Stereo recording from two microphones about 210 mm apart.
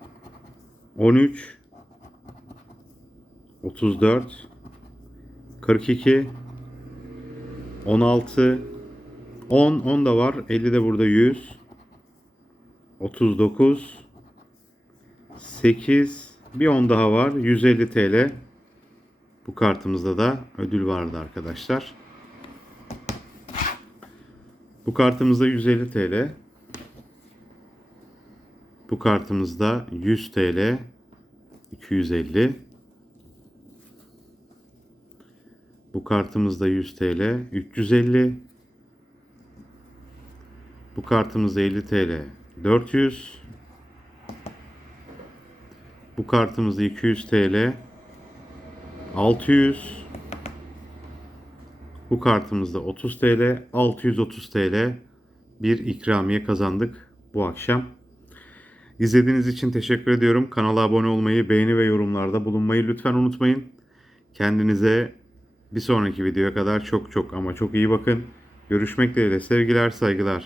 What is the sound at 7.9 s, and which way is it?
Speech, 5° left (ahead or behind).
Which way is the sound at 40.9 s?
Centre (ahead or behind).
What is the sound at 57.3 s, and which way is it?
Speech, 10° left (ahead or behind).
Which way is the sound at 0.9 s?
5° left (ahead or behind).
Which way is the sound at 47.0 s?
5° left (ahead or behind).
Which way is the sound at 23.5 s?
40° left (ahead or behind).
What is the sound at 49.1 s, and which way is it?
Speech, 5° left (ahead or behind).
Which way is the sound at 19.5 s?
Centre (ahead or behind).